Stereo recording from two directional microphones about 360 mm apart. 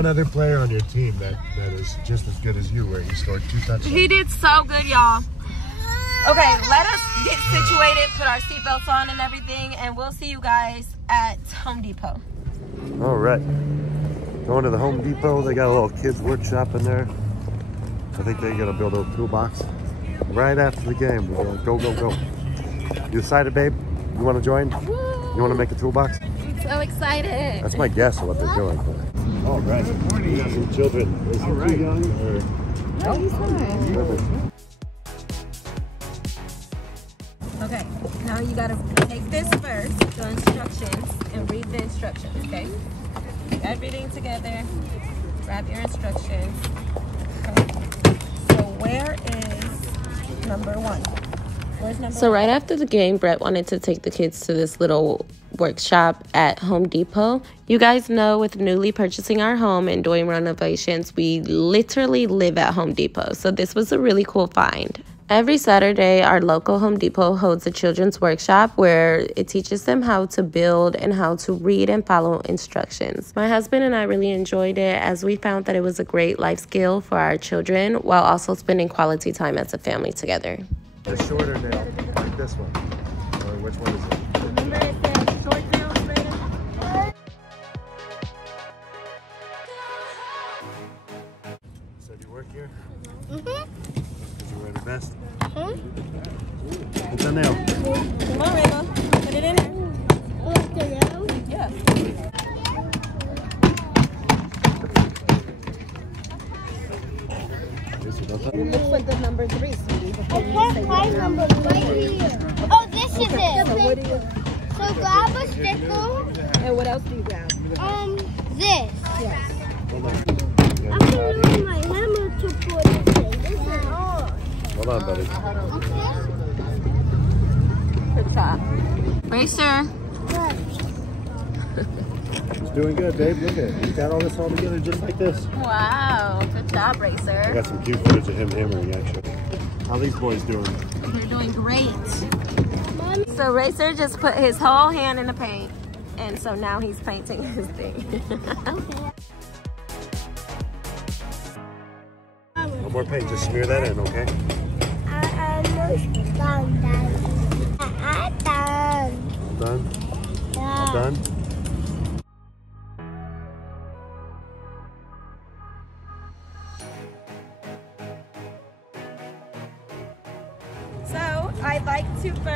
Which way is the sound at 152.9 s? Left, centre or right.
Centre.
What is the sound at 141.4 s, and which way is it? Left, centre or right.
Speech, centre.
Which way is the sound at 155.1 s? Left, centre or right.
Centre.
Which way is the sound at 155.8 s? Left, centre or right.
Centre.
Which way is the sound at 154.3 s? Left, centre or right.
Right.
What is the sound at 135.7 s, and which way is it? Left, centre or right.
A woman's voice, centre.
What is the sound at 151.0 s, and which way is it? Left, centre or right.
Music, centre.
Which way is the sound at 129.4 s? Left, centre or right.
Centre.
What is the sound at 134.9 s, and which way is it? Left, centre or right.
Speech, right.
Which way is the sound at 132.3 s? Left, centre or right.
Centre.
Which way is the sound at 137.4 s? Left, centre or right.
Right.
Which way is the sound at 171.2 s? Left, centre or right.
Centre.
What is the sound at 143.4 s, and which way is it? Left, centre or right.
A woman's voice, centre.